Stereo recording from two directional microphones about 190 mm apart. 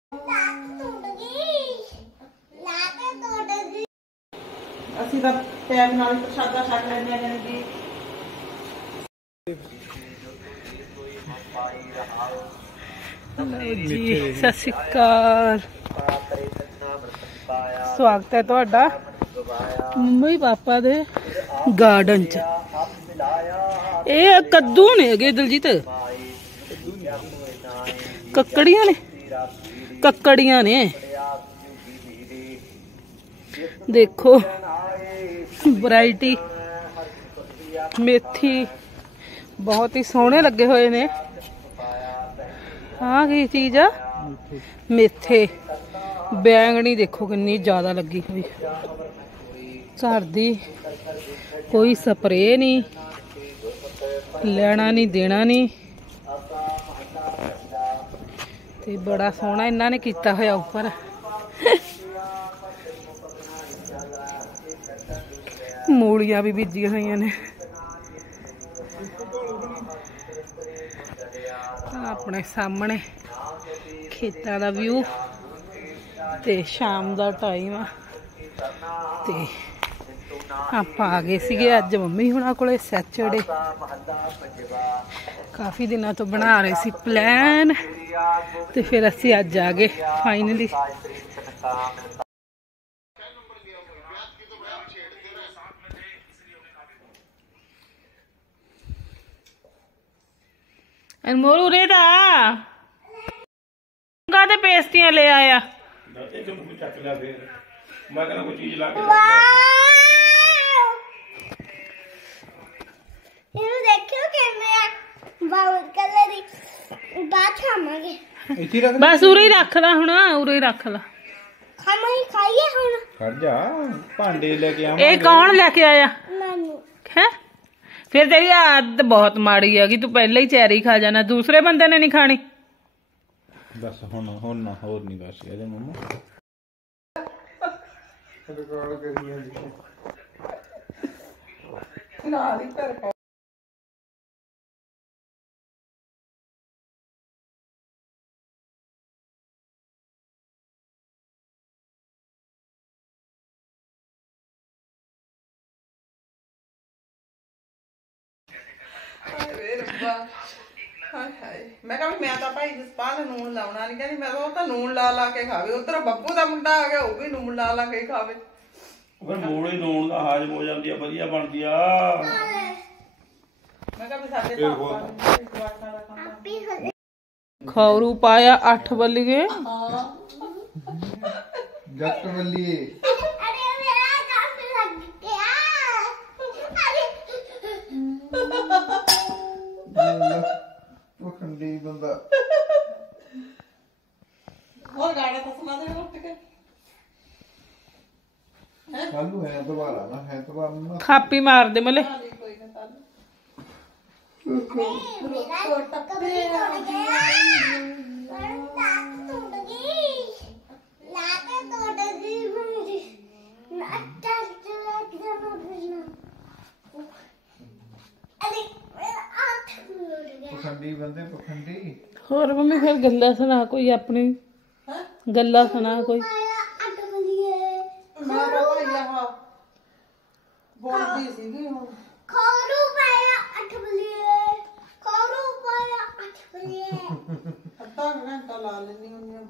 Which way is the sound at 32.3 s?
Centre (ahead or behind).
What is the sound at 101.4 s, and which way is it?
Speech, 35° left (ahead or behind).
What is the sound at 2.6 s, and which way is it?
Child singing, 20° right (ahead or behind).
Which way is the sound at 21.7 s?
5° right (ahead or behind).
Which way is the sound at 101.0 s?
50° left (ahead or behind).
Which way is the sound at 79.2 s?
15° right (ahead or behind).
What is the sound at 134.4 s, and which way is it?
Speech, 35° left (ahead or behind).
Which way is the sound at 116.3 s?
45° right (ahead or behind).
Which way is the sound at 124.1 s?
45° left (ahead or behind).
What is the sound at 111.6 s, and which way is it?
Vehicle, centre (ahead or behind).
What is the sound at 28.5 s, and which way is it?
Speech, 15° right (ahead or behind).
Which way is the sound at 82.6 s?
15° right (ahead or behind).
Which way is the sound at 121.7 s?
20° right (ahead or behind).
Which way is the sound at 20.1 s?
20° right (ahead or behind).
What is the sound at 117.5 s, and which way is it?
A child's voice, 20° right (ahead or behind).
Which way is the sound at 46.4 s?
Centre (ahead or behind).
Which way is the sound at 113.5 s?
65° right (ahead or behind).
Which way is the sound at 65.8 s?
10° right (ahead or behind).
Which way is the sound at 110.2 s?
35° right (ahead or behind).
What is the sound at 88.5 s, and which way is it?
Speech, 20° right (ahead or behind).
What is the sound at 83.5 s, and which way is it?
Speech, centre (ahead or behind).